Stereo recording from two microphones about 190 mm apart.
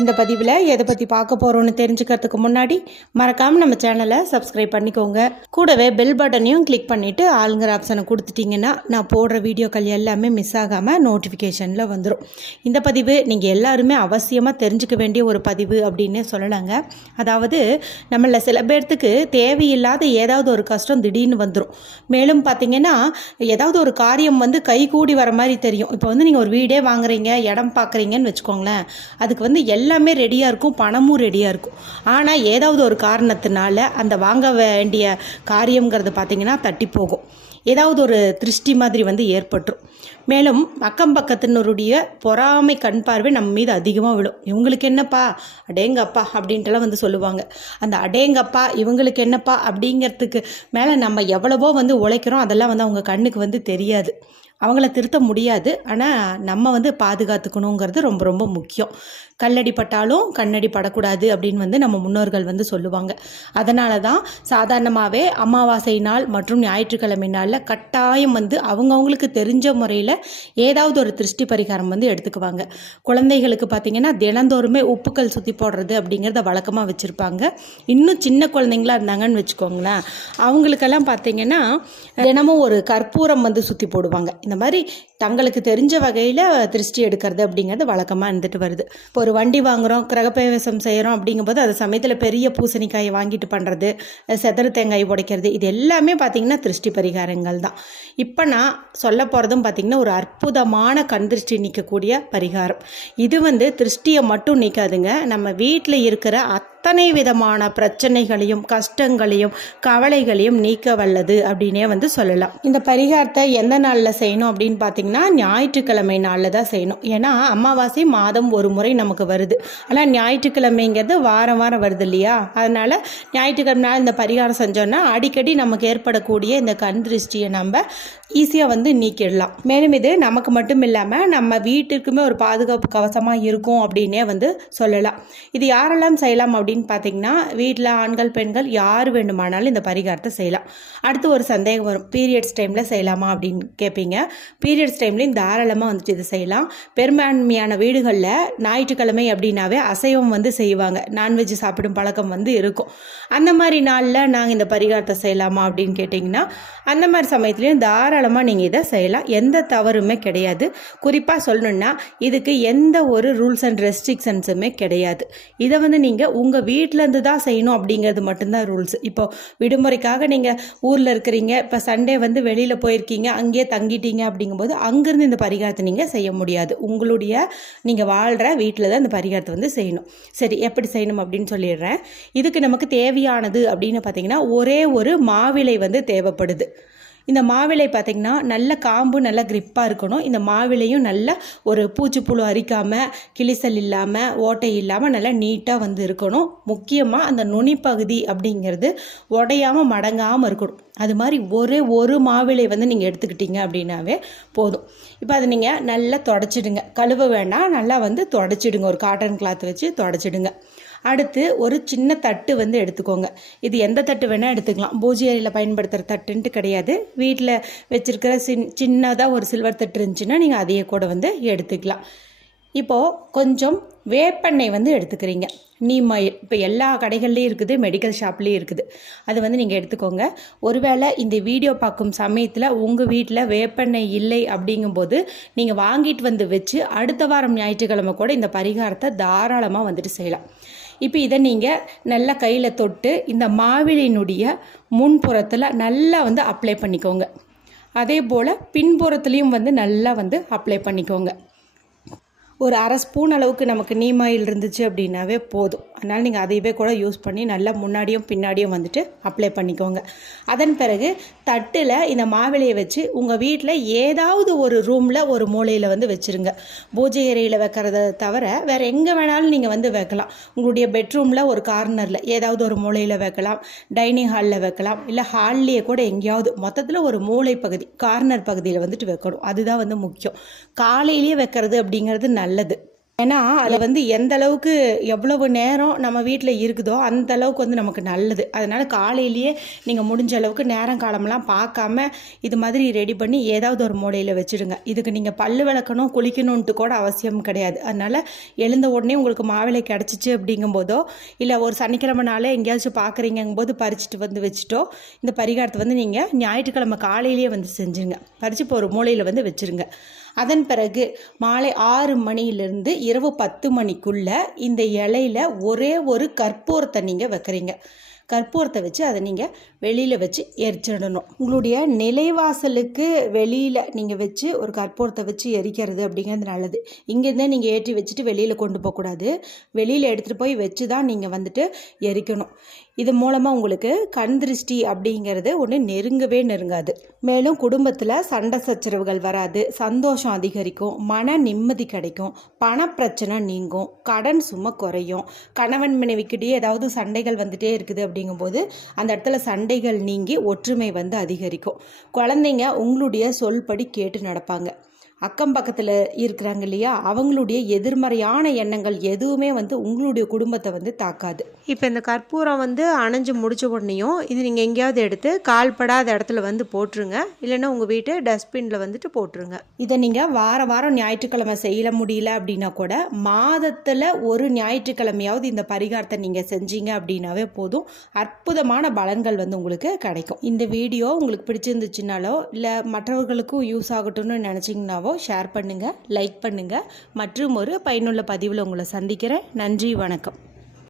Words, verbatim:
இந்த பதிவில் எதை பற்றி பார்க்க போகிறோன்னு தெரிஞ்சுக்கிறதுக்கு முன்னாடி மறக்காமல் நம்ம சேனலை சப்ஸ்கிரைப் பண்ணிக்கோங்க. கூடவே பெல் பட்டனையும் கிளிக் பண்ணிவிட்டு ஆளுங்கிற ஆப்ஷனை கொடுத்துட்டிங்கன்னா நான் போடுற வீடியோக்கள் எல்லாமே மிஸ் ஆகாமல் நோட்டிஃபிகேஷனில் வந்துடும். இந்த பதிவு நீங்கள் எல்லாருமே அவசியமாக தெரிஞ்சுக்க வேண்டிய ஒரு பதிவு அப்படின்னு சொல்லலாங்க. அதாவது நம்மள சில பேர்த்துக்கு தேவையில்லாத ஏதாவது ஒரு கஷ்டம் திடீர்னு வந்துடும். மேலும் பார்த்திங்கன்னா ஏதாவது ஒரு காரியம் வந்து கை கூடி வர மாதிரி தெரியும். இப்போ வந்து நீங்கள் ஒரு வீடே வாங்குறீங்க, இடம் பார்க்குறீங்கன்னு வச்சுக்கோங்களேன். அதுக்கு வந்து எல்லாமே ரெடியாக இருக்கும், பணமும் ரெடியாக இருக்கும். ஆனால் ஏதாவது ஒரு காரணத்தினால அந்த வாங்க வேண்டிய காரியங்கிறது பார்த்திங்கன்னா தட்டி போகும். ஏதாவது ஒரு திருஷ்டி மாதிரி வந்து ஏற்பட்டுரும். மேலும் அக்கம் பக்கத்தினருடைய பொறாமை கண் பார்வை நம்ம மீது அதிகமாக விழும். இவங்களுக்கு என்னப்பா அடேங்கப்பா அப்படின்ட்டுலாம் வந்து சொல்லுவாங்க. அந்த அடேங்கப்பா இவங்களுக்கு என்னப்பா அப்படிங்கிறதுக்கு மேலே நம்ம எவ்வளவோ வந்து உழைக்கிறோம், அதெல்லாம் வந்து அவங்க கண்ணுக்கு வந்து தெரியாது. அவங்கள திருத்த முடியாது. ஆனால் நம்ம வந்து பாதுகாத்துக்கணுங்கிறது ரொம்ப ரொம்ப முக்கியம். கல்லடி பட்டாலும் கண்ணடி படக்கூடாது அப்படின்னு வந்து நம்ம முன்னோர்கள் வந்து சொல்லுவாங்க. அதனால தான் சாதாரணமாகவே அமாவாசை நாள் மற்றும் ஞாயிற்றுக்கிழமை நாளில் கட்டாயம் வந்து அவங்கவுங்களுக்கு தெரிஞ்ச முறையில் ஏதாவது ஒரு திருஷ்டி பரிகாரம் வந்து எடுத்துக்குவாங்க. குழந்தைகளுக்கு பார்த்திங்கன்னா தினந்தோறுமே உப்புக்கள் சுற்றி போடுறது அப்படிங்கிறத வழக்கமாக வச்சுருப்பாங்க. இன்னும் சின்ன குழந்தைங்களா இருந்தாங்கன்னு வச்சுக்கோங்களேன், அவங்களுக்கெல்லாம் பார்த்திங்கன்னா தினமும் ஒரு கற்பூரம் வந்து சுற்றி போடுவாங்க. இந்த மாதிரி தங்களுக்கு தெரிஞ்ச வகையில் திருஷ்டி எடுக்கிறது அப்படிங்கிறது வழக்கமாக இருந்துட்டு வருது. இப்போ ஒரு வண்டி வாங்குகிறோம், கிரகப்பிரவேசம் செய்கிறோம் அப்படிங்கும்போது அது சமயத்தில் பெரிய பூசணிக்காயை வாங்கிட்டு பண்ணுறது, செதறு தேங்காய் உடைக்கிறது, இது எல்லாமே பார்த்திங்கன்னா திருஷ்டி பரிகாரங்கள் தான். இப்போ நான் சொல்ல போகிறதும் பார்த்திங்கன்னா ஒரு அற்புதமான கண் திருஷ்டி நீக்கக்கூடிய பரிகாரம். இது வந்து திருஷ்டியை மட்டும் நீக்காதுங்க, நம்ம வீட்டில் இருக்கிற அத்தனை விதமான பிரச்சனைகளையும் கஷ்டங்களையும் கவலைகளையும் நீக்க வல்லது அப்படின்னே வந்து சொல்லலாம். இந்த பரிகாரத்தை எந்த நாளில் செய்யணும் அப்படின்னு பார்த்தீங்கன்னா ஞாயிற்றுக்கிழமை நாளில் தான் செய்யணும். ஏன்னா அமாவாசை மாதம் ஒரு முறை நமக்கு வருது. ஆனால் ஞாயிற்றுக்கிழமைங்கிறது வாரம் வாரம் வருது இல்லையா? அதனால் ஞாயிற்றுக்கிழமை நாள் இந்த பரிகாரம் செஞ்சோன்னா அடிக்கடி நமக்கு ஏற்படக்கூடிய இந்த கண் திருஷ்டியை நம்ம ஈஸியாக வந்து நீக்கிடலாம். மேலும் இது நமக்கு மட்டும் இல்லாமல் நம்ம வீட்டுக்குமே ஒரு பாதுகாப்பு கவசமாக இருக்கும் அப்படின்னே வந்து சொல்லலாம். இது யாரெல்லாம் செய்யலாம் அப்படின்னு பார்த்தீங்கன்னா வீட்டில் ஆண்கள் பெண்கள் யார் வேண்டுமானாலும் இந்த பரிகாரத்தை செய்யலாம். அடுத்து ஒரு சந்தேகம் வரும், பீரியட்ஸ் டைமில் செய்யலாமா அப்படின்னு கேட்பீங்க. பீரியட்ஸ் டைம்லேயும் தாராளமாக வந்துட்டு இது செய்யலாம். பெரும்பான்மையான வீடுகளில் ஞாயிற்றுக்கிழமை அப்படின்னாவே அசைவம் வந்து செய்வாங்க, நான்வெஜ் சாப்பிடும் பழக்கம் வந்து இருக்கும். அந்த மாதிரி நாளில் நாங்கள் இந்த பரிகாரத்தை செய்யலாமா அப்படின்னு கேட்டிங்கன்னா அந்த மாதிரி சமயத்துலேயும் தாராளமாக நீங்கள் இதை செய்யலாம். எந்த தவறுமே கிடையாது. குறிப்பாக சொல்லணுன்னா இதுக்கு எந்த ஒரு ரூல்ஸ் அண்ட் ரெஸ்ட்ரிக்ஷன்ஸுமே கிடையாது. இதை வந்து நீங்கள் உங்கள் வீட்டிலேருந்து தான் செய்யணும் அப்படிங்கிறது மட்டும்தான் ரூல்ஸ். இப்போ விடுமுறைக்காக நீங்கள் ஊரில் இருக்கிறீங்க, இப்போ சண்டே வந்து வெளியில் போயிருக்கீங்க, அங்கேயே தங்கிட்டீங்க அப்படிங்கும்போது அங்கேருந்து இந்த பரிகாரத்தை நீங்கள் செய்ய முடியாது. உங்களுடைய நீங்கள் வாழ்கிற வீட்டில் தான் இந்த பரிகாரத்தை வந்து செய்யணும். சரி, எப்படி செய்யணும் அப்படின்னு சொல்லிடுறேன். இதுக்கு நமக்கு தேவையானது அப்படின்னு பார்த்தீங்கன்னா ஒரே ஒரு மாவிலை வந்து தேவைப்படுது. இந்த மாவிலை பார்த்திங்கன்னா நல்ல காம்பு நல்லா கிரிப்பாக இருக்கணும். இந்த மாவிலையும் நல்ல ஒரு பூச்சி புழு அரிக்காமல், கிளிசல் இல்லாமல், ஓட்டை இல்லாமல் நல்லா நீட்டாக வந்து இருக்கணும். முக்கியமாக அந்த நுனிப்பகுதி அப்படிங்கிறது உடையாமல் மடங்காமல் இருக்கணும். அது மாதிரி ஒரே ஒரு மாவிலை வந்து நீங்கள் எடுத்துக்கிட்டீங்க அப்படின்னாவே போதும். இப்போ அதை நீங்கள் நல்லா தொடச்சிடுங்க. கழுவ வேண்டாம், நல்லா வந்து தொடச்சிடுங்க. ஒரு காட்டன் கிளாத் வச்சு தொடச்சிடுங்க. அடுத்து ஒரு சின்ன தட்டு வந்து எடுத்துக்கோங்க. இது எந்த தட்டு வேணால் எடுத்துக்கலாம், பூஜை அறையில் பயன்படுத்துகிற தட்டுன்ட்டு கிடையாது. வீட்டில் வச்சுருக்கிற சின் சின்னதாக ஒரு சில்வர் தட்டு இருந்துச்சுன்னா நீங்கள் அதையே கூட வந்து எடுத்துக்கலாம். இப்போது கொஞ்சம் வேப்பெண்ணெய் வந்து எடுத்துக்கிறீங்க. நீம் ஆயில் இப்போ எல்லா கடைகள்லேயும் இருக்குது, மெடிக்கல் ஷாப்லேயும் இருக்குது. அது வந்து நீங்கள் எடுத்துக்கோங்க. ஒருவேளை இந்த வீடியோ பார்க்கும் சமயத்தில் உங்கள் வீட்டில் வேப்பெண்ணெய் இல்லை அப்படிங்கும்போது நீங்கள் வாங்கிட்டு வந்து வச்சு அடுத்த வாரம் ஞாயிற்றுக்கிழமை கூட இந்த பரிகாரத்தை தாராளமாக வந்துட்டு செய்யலாம். இப்போ இதை நீங்கள் நல்லா கையில் தொட்டு இந்த மாவிலையினுடைய முன்புறத்தில் நல்லா வந்து அப்ளை பண்ணிக்கோங்க. அதே போல் பின்புறத்துலேயும் வந்து நல்லா வந்து அப்ளை பண்ணிக்கோங்க. ஒரு அரை ஸ்பூன் அளவுக்கு நமக்கு நீம் ஆயில் இருந்துச்சு அப்படின்னாவே போதும். அதனால் நீங்கள் அதையவே கூட யூஸ் பண்ணி நல்லா முன்னாடியும் பின்னாடியும் வந்துட்டு அப்ளை பண்ணிக்கோங்க. அதன் பிறகு தட்டில் இந்த மாவிலையை வச்சு உங்கள் வீட்டில் ஏதாவது ஒரு ரூமில் ஒரு மூலையில் வந்து வச்சுருங்க. பூஜை அறையில் வைக்கிறத தவிர வேறு எங்கே வேணாலும் நீங்கள் வந்து வைக்கலாம். உங்களுடைய பெட்ரூமில் ஒரு கார்னரில் ஏதாவது ஒரு மூலையில் வைக்கலாம், டைனிங் ஹாலில் வைக்கலாம், இல்லை ஹால்லேயே கூட எங்கேயாவது மொத்தத்தில் ஒரு மூளை பகுதி கார்னர் பகுதியில் வந்துட்டு வைக்கணும். அதுதான் வந்து முக்கியம். காலையிலேயே வைக்கிறது அப்படிங்கிறது நல்லது. ஏன்னா அதில் வந்து எந்த அளவுக்கு எவ்வளவு நேரம் நம்ம வீட்டில் இருக்குதோ அந்த அளவுக்கு வந்து நமக்கு நல்லது. அதனால் காலையிலேயே நீங்கள் முடிஞ்ச அளவுக்கு நேரம் காலமெல்லாம் பார்க்காம இது மாதிரி ரெடி பண்ணி ஏதாவது ஒரு மூலையில் வச்சுடுங்க. இதுக்கு நீங்கள் பல்லு விளக்கணும் குளிக்கணுன்ட்டு கூட அவசியம் கிடையாது. அதனால் எழுந்த உடனே உங்களுக்கு மாவிலை கிடச்சிச்சு அப்படிங்கும்போதோ இல்லை ஒரு சனிக்கிழமை நாளே எங்கேயாச்சும் பார்க்குறீங்கும் போது பறிச்சுட்டு வந்து வச்சுட்டோ இந்த பரிகாரத்தை வந்து நீங்கள் ஞாயிற்றுக்கிழமை காலையிலேயே வந்து செஞ்சுருங்க. பறித்து இப்போ ஒரு மூலையில் வந்து வச்சுருங்க. அதன் பிறகு மாலை ஆறு மணியிலிருந்து இரவு பத்து மணிக்குள்ளே இந்த இலையில் ஒரே ஒரு கற்பூரத்தை நீங்கள் வைக்கிறீங்க. கற்பூரத்தை வச்சு அதை நீங்கள் வெளியில் வச்சு எரிச்சிடணும். உங்களுடைய நிலைவாசலுக்கு வெளியில் நீங்கள் வச்சு ஒரு கற்பூரத்தை வச்சு எரிக்கிறது அப்படிங்கிறது நல்லது. இங்கேருந்தே நீங்கள் ஏற்றி வச்சுட்டு வெளியில் கொண்டு போகக்கூடாது. வெளியில் எடுத்துகிட்டு போய் வச்சு தான் நீங்கள் வந்துட்டு எரிக்கணும். இது மூலமாக உங்களுக்கு கண் திருஷ்டி அப்படிங்கிறது ஒன்று நெருங்கவே நெருங்காது. மேலும் குடும்பத்தில் சண்டை சச்சரவுகள் வராது, சந்தோஷம் அதிகரிக்கும், மன நிம்மதி கிடைக்கும், பணப்பிரச்சனை நீங்கும், கடன் சுமை குறையும். கணவன் மனைவிக்கிட்டே ஏதாவது சண்டைகள் வந்துட்டே இருக்குது அப்படிங்கும்போது அந்த இடத்துல சண்டைகள் நீங்கி ஒற்றுமை வந்து அதிகரிக்கும். குழந்தைங்க உங்களுடைய சொல்படி கேட்டு நடப்பாங்க. அக்கம் பக்கத்தில் இருக்கிறாங்க இல்லையா, அவங்களுடைய எதிர்மறையான எண்ணங்கள் எதுவுமே வந்து உங்களுடைய குடும்பத்தை வந்து தாக்காது. இப்போ இந்த கற்பூரம் வந்து அணைஞ்சு முடிச்ச உடனேயும் இது நீங்கள் எங்கேயாவது எடுத்து கால்படாத இடத்துல வந்து போட்டுருங்க. இல்லைன்னா உங்கள் வீட்டு டஸ்ட்பினில் வந்துட்டு போட்டுருங்க. இதை நீங்கள் வார வாரம் ஞாயிற்றுக்கிழமை செய்ய முடியல அப்படின்னா கூட மாதத்தில் ஒரு ஞாயிற்றுக்கிழமையாவது இந்த பரிகாரத்தை நீங்கள் செஞ்சீங்க அப்படின்னாவே போதும். அற்புதமான பலன்கள் வந்து உங்களுக்கு கிடைக்கும். இந்த வீடியோ உங்களுக்கு பிடிச்சிருந்துச்சுனாலோ இல்லை மற்றவர்களுக்கும் யூஸ் ஆகட்டும்னு நினச்சிங்கனாவோ ஷேர் பண்ணுங்கள், லைக் பண்ணுங்கள். மற்றும் ஒரு பயனுள்ள பதிவில் உங்களை சந்திக்கிறேன். நன்றி, வணக்கம்.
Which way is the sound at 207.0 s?
30° right (ahead or behind).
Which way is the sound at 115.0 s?
30° right (ahead or behind).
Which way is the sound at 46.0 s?
35° right (ahead or behind).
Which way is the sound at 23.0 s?
30° right (ahead or behind).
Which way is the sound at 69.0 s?
35° right (ahead or behind).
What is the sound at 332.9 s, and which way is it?
A woman's voice, 35° right (ahead or behind).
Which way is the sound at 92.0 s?
35° right (ahead or behind).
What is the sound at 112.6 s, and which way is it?
A woman's voice, 25° right (ahead or behind).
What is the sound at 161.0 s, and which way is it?
A woman's voice, 40° right (ahead or behind).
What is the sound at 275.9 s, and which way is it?
A woman's voice, 30° right (ahead or behind).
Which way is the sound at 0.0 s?
30° right (ahead or behind).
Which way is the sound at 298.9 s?
40° right (ahead or behind).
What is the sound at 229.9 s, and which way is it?
A woman's voice, 35° right (ahead or behind).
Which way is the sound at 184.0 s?
35° right (ahead or behind).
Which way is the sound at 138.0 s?
35° right (ahead or behind).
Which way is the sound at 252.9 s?
35° right (ahead or behind).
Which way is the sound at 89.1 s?
25° right (ahead or behind).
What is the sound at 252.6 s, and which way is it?
A woman's voice, 30° right (ahead or behind).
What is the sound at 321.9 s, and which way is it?
A woman's voice, 25° right (ahead or behind).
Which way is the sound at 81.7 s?
30° right (ahead or behind).